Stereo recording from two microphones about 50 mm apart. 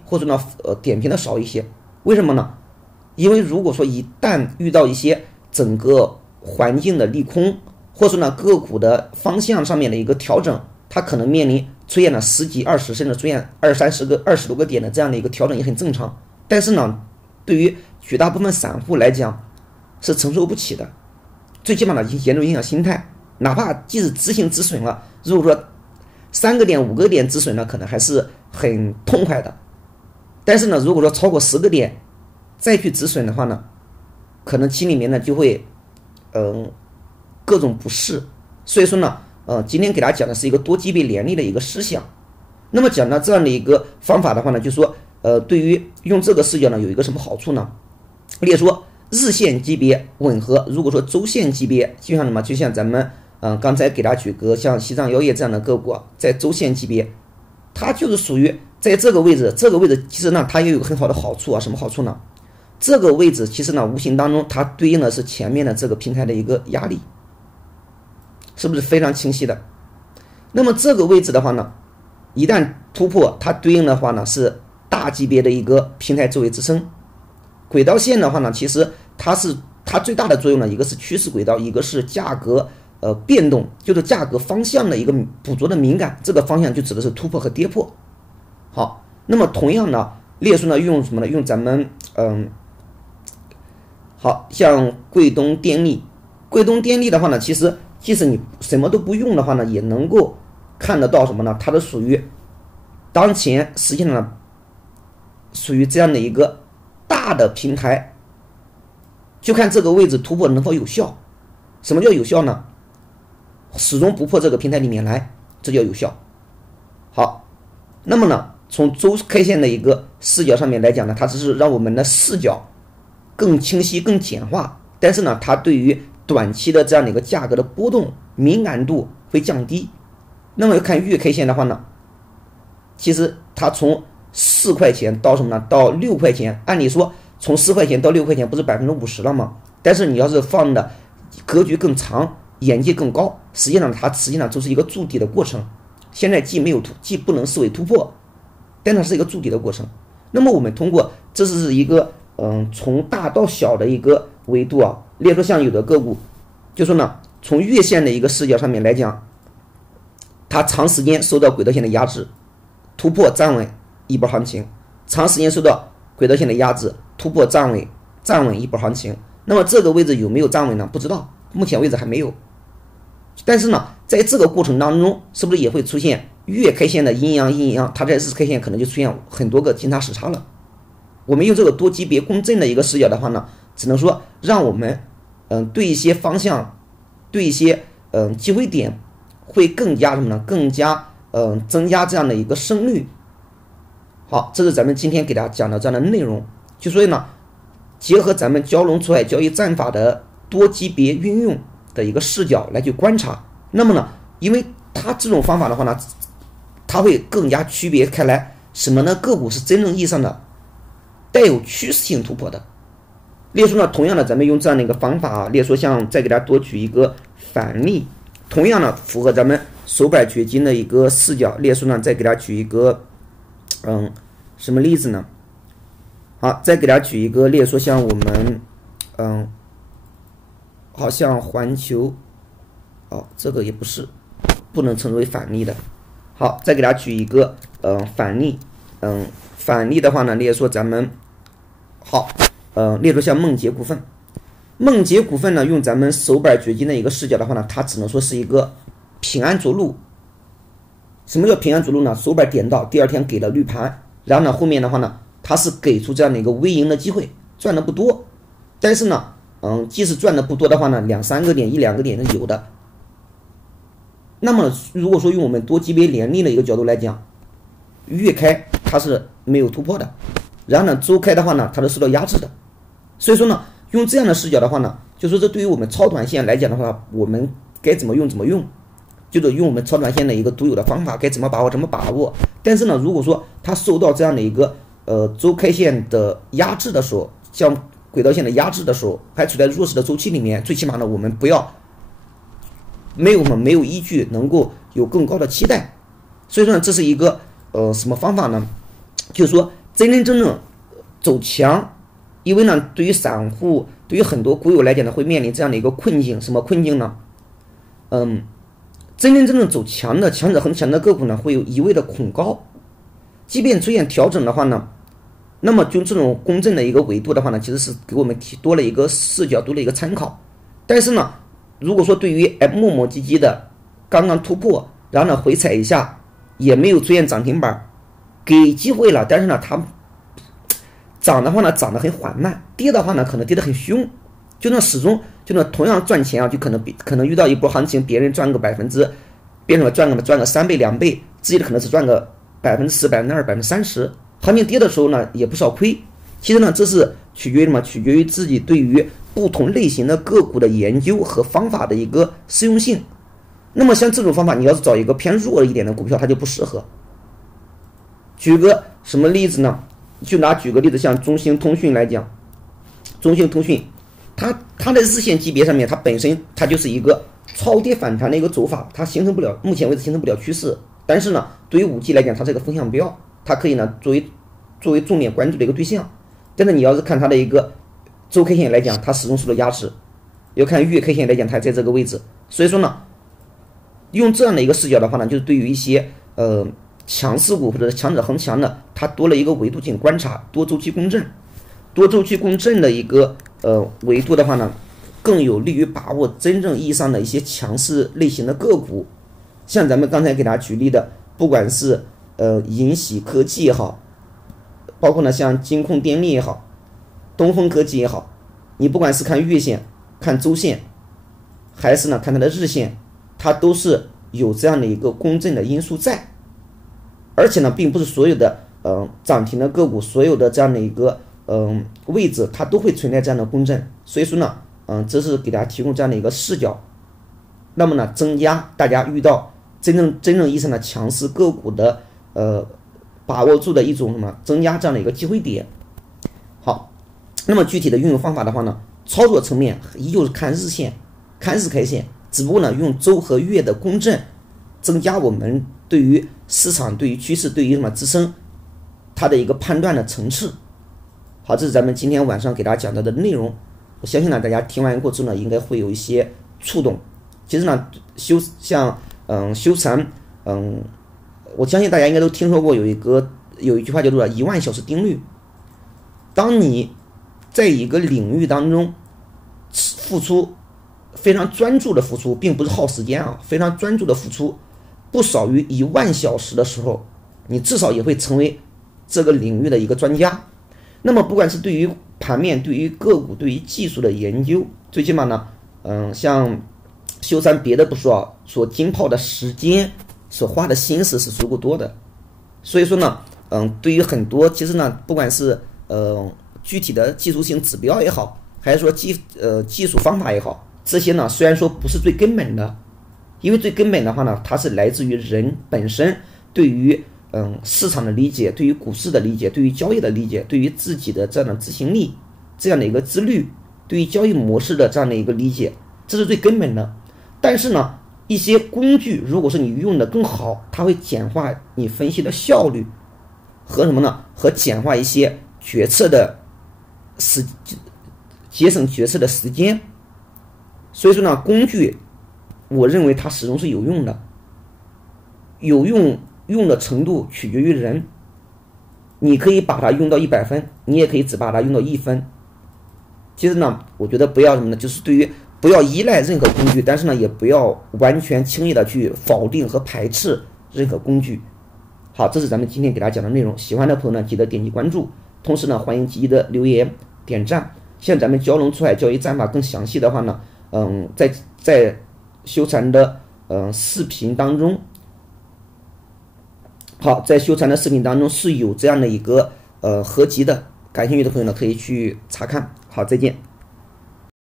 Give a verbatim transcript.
或者呢呃点评的少一些。为什么呢？因为如果说一旦遇到一些整个环境的利空，或者说呢个股的方向上面的一个调整，它可能面临出现了十几、二十，甚至出现二三十个、二十多个点的这样的一个调整也很正常。但是呢，对于绝大部分散户来讲是承受不起的，最起码呢严重影响心态。哪怕即使执行止损了，如果说三个点、五个点止损呢，可能还是很痛快的。但是呢，如果说超过十个点再去止损的话呢，可能心里面呢就会嗯、呃、各种不适。所以说呢，呃，今天给大家讲的是一个多级别联立的一个思想。那么讲到这样的一个方法的话呢，就是说，呃，对于用这个视角呢，有一个什么好处呢？例如说日线级别吻合，如果说周线级别，就像什么，就像咱们嗯、呃、刚才给大家举个像西藏药业这样的个股，在周线级别，它就是属于在这个位置，这个位置其实呢，它也有个很好的好处啊，什么好处呢？这个位置其实呢，无形当中它对应的是前面的这个平台的一个压力，是不是非常清晰的？那么这个位置的话呢，一旦突破，它对应的话呢是大级别的一个平台作为支撑。轨道线的话呢，其实它是它最大的作用呢，一个是趋势轨道，一个是价格呃变动，就是价格方向的一个捕捉的敏感，这个方向就指的是突破和跌破。好，那么同样呢，列出呢用什么呢？用咱们嗯。好像贵东电力，贵东电力的话呢，其实即使你什么都不用的话呢，也能够看得到什么呢？它的属于当前实际上呢，属于这样的一个大的平台，就看这个位置突破能否有效。什么叫有效呢？始终不破这个平台里面来，这叫有效。好，那么呢，从周 K 线的一个视角上面来讲呢，它只是让我们的视角更清晰、更简化，但是呢，它对于短期的这样的一个价格的波动敏感度会降低。那么看月 K 线的话呢，其实它从四块钱到什么呢？到六块钱，按理说从四块钱到六块钱不是百分之五十了吗？但是你要是放的格局更长，眼界更高，实际上它实际上就是一个筑底的过程。现在既没有突，既不能视为突破，但它是一个筑底的过程。那么我们通过这是一个。嗯，从大到小的一个维度啊，例如说像有的个股，就说呢，从月线的一个视角上面来讲，它长时间受到轨道线的压制，突破站稳一波行情；长时间受到轨道线的压制，突破站稳站稳一波行情。那么这个位置有没有站稳呢？不知道，目前为止还没有。但是呢，在这个过程当中，是不是也会出现月 K 线的阴阳阴阳？它在日 K 线可能就出现很多个金叉时差了。我们用这个多级别共振的一个视角的话呢，只能说让我们嗯、呃、对一些方向，对一些嗯、呃、机会点会更加什么呢？更加嗯、呃、增加这样的一个胜率。好，这是咱们今天给大家讲的这样的内容。就所以呢，结合咱们蛟龙出海交易战法的多级别运用的一个视角来去观察，那么呢，因为它这种方法的话呢，它会更加区别开来什么呢？个股是真正意义上的带有趋势性突破的。例如说呢，同样的咱们用这样的一个方法啊，例如说像再给大家多举一个反例，同样呢符合咱们手板掘金的一个视角。例如说呢，再给大家举一个嗯什么例子呢？好，再给大家举一个，例如说像我们嗯好像环球哦，这个也不是不能称之为反例的。好，再给大家举一个嗯反例，嗯反例的话呢，例如说咱们好，呃，例如像梦捷股份，梦捷股份呢，用咱们手板掘金的一个视角的话呢，它只能说是一个平安着陆。什么叫平安着陆呢？手板点到，第二天给了绿盘，然后呢，后面的话呢，它是给出这样的一个微赢的机会，赚的不多，但是呢，嗯，即使赚的不多的话呢，两三个点、一两个点是有的。那么如果说用我们多级别联立的一个角度来讲，月开它是没有突破的，然后呢，周开的话呢，它是受到压制的。所以说呢，用这样的视角的话呢，就说这对于我们超短线来讲的话，我们该怎么用怎么用，就是用我们超短线的一个独有的方法，该怎么把握怎么把握。但是呢，如果说它受到这样的一个呃周 K 线的压制的时候，像轨道线的压制的时候，还处在弱势的周期里面，最起码呢，我们不要 没有什么没有依据能够有更高的期待。所以说这是一个呃什么方法呢？就是说真真正正走强，因为呢对于散户对于很多股友来讲呢会面临这样的一个困境。什么困境呢？嗯，真真正正走强的强者恒强的个股呢会有一味的恐高，即便出现调整的话呢，那么就这种公正的一个维度的话呢，其实是给我们提多了一个视角，多了一个参考。但是呢，如果说对于哎磨磨唧唧的刚刚突破，然后呢回踩一下，也没有出现涨停板，给机会了，但是呢它涨的话呢涨得很缓慢，跌的话呢可能跌得很凶，就那始终就那同样赚钱啊，就可能比可能遇到一波行情，别人赚个百分之，变成了赚个赚个三倍两倍，自己的可能只赚个百分之十、百分之二、百分之三十。行情跌的时候呢也不少亏。其实呢这是取决于什么？取决于自己对于不同类型的个股的研究和方法的一个适用性。那么像这种方法，你要是找一个偏弱一点的股票，它就不适合。举个什么例子呢？就拿举个例子，像中兴通讯来讲，中兴通讯它它的日线级别上面，它本身它就是一个超跌反弹的一个走法，它形成不了，目前为止形成不了趋势。但是呢对于五 G 来讲，它是一个风向标，它可以呢作为作为重点关注的一个对象。但是你要是看它的一个周 K 线来讲，它始终受到压制；要看月 K 线来讲，它在这个位置。所以说呢，用这样的一个视角的话呢，就是对于一些呃强势股或者是强者恒强的，它多了一个维度进行观察，多周期共振，多周期共振的一个呃维度的话呢，更有利于把握真正意义上的一些强势类型的个股。像咱们刚才给大家举例的，不管是呃银喜科技也好，包括呢像金控电力也好，东风科技也好，你不管是看月线、看周线，还是呢看它的日线，它都是有这样的一个共振的因素在。而且呢，并不是所有的呃涨停的个股，所有的这样的一个嗯、呃、位置，它都会存在这样的共振。所以说呢，嗯、呃，这是给大家提供这样的一个视角。那么呢，增加大家遇到真正真正意义上的强势个股的呃把握住的一种什么，增加这样的一个机会点。好，那么具体的运用方法的话呢，操作层面依旧是看日线、看日 K 线，只不过呢用周和月的共振，增加我们对于市场、对于趋势、对于什么自身它的一个判断的层次。好，这是咱们今天晚上给大家讲到的内容。我相信呢，大家听完过之后呢，应该会有一些触动。其实呢，修像嗯修禅嗯，我相信大家应该都听说过有一个有一句话叫做一万小时定律。当你在一个领域当中付出非常专注的付出，并不是耗时间啊，非常专注的付出不少于一万小时的时候，你至少也会成为这个领域的一个专家。那么不管是对于盘面、对于个股、对于技术的研究，最起码呢嗯，像修禅别的不说啊，所精泡的时间、所花的心思是足够多的。所以说呢嗯，对于很多其实呢，不管是呃具体的技术性指标也好，还是说技呃技术方法也好，这些呢虽然说不是最根本的，因为最根本的话呢，它是来自于人本身对于嗯市场的理解，对于股市的理解，对于交易的理解，对于自己的这样的执行力，这样的一个自律，对于交易模式的这样的一个理解，这是最根本的。但是呢，一些工具如果是你用的更好，它会简化你分析的效率和什么呢？和简化一些决策的时，节省决策的时间。所以说呢，工具我认为它始终是有用的，有用用的程度取决于人。你可以把它用到一百分，你也可以只把它用到一分。其实呢，我觉得不要什么呢，就是对于不要依赖任何工具，但是呢，也不要完全轻易的去否定和排斥任何工具。好，这是咱们今天给大家讲的内容。喜欢的朋友呢，记得点击关注，同时呢，欢迎积极的留言点赞。像咱们蛟龙出海交易战法更详细的话呢，嗯，在在修禅的嗯视频当中，好，在修禅的视频当中是有这样的一个呃合集的，感兴趣的朋友呢可以去查看。好，再见。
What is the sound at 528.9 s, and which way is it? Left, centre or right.
Speech, centre.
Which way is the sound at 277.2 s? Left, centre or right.
Left.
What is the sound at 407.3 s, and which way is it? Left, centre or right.
Speech, centre.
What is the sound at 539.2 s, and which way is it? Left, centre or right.
Speech, centre.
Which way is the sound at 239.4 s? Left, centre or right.
Centre.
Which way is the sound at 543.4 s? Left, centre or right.
Centre.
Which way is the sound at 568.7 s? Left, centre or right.
Centre.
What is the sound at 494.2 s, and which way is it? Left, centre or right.
Speech, left.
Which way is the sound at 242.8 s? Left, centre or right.
Centre.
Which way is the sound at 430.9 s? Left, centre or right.
Centre.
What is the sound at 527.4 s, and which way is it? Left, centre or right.
Speech, centre.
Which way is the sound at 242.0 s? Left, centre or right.
Centre.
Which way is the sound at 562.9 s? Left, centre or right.
Centre.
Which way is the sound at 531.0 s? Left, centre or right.
Left.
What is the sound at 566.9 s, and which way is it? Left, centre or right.
Speech, centre.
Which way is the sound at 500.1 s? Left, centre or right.
Left.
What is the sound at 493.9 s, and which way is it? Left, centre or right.
Speech, left.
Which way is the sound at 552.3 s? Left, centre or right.
Centre.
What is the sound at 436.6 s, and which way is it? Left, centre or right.
Speech, centre.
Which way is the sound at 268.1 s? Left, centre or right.
Left.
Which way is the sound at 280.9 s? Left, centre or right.
Centre.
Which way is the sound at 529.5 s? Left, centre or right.
Left.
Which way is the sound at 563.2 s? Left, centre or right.
Centre.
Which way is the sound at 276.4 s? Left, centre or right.
Centre.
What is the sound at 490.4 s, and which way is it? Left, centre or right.
Speech, left.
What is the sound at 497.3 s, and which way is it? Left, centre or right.
Speech, left.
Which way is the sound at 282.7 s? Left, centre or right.
Centre.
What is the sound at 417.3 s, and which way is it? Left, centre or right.
Speech, centre.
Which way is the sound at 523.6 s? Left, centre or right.
Left.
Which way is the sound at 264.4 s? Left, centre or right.
Centre.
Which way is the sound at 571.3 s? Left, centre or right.
Centre.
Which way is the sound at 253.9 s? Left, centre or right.
Centre.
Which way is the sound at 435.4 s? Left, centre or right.
Centre.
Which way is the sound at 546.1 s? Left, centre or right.
Left.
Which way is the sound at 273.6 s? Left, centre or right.
Centre.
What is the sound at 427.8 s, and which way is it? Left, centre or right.
Speech, centre.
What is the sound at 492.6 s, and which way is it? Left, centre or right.
Speech, centre.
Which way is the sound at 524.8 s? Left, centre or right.
Left.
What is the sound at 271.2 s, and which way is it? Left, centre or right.
Speech, left.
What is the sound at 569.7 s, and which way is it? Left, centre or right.
Speech, left.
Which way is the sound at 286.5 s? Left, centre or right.
Left.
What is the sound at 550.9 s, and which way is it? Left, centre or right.
Speech, centre.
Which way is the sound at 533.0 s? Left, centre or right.
Centre.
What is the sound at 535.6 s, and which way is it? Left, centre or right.
Speech, centre.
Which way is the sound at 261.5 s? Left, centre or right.
Left.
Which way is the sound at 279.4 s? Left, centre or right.
Left.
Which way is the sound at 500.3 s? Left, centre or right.
Centre.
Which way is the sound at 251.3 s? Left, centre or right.
Left.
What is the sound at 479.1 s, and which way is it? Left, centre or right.
Speech, centre.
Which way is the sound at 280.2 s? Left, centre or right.
Centre.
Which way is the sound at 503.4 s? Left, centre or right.
Centre.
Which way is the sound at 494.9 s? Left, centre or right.
Left.